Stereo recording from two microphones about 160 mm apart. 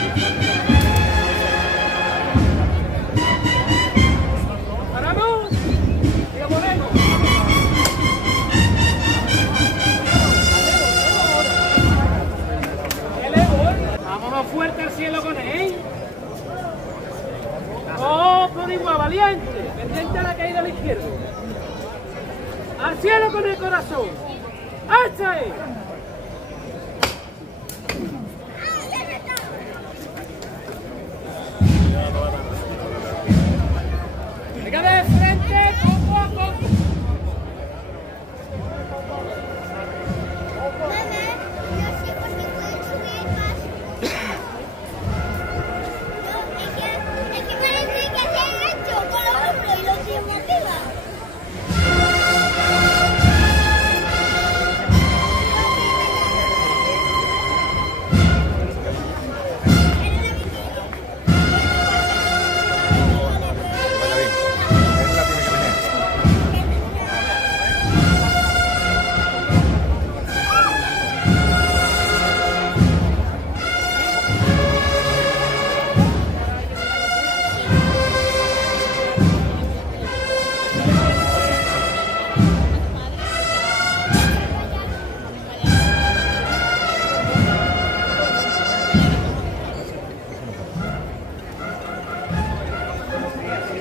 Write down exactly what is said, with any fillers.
Fuerte al cielo con él. Oh, prodigua valiente, pendiente a la caída a la izquierda. Al cielo con el corazón. ¡Alza él! Venga de frente, poco a poco.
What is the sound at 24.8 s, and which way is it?
Speech, 5° right (ahead or behind).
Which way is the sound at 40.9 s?
50° left (ahead or behind).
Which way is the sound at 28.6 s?
65° left (ahead or behind).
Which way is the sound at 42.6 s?
50° left (ahead or behind).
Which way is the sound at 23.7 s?
Centre (ahead or behind).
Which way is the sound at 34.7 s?
70° right (ahead or behind).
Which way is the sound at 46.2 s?
45° left (ahead or behind).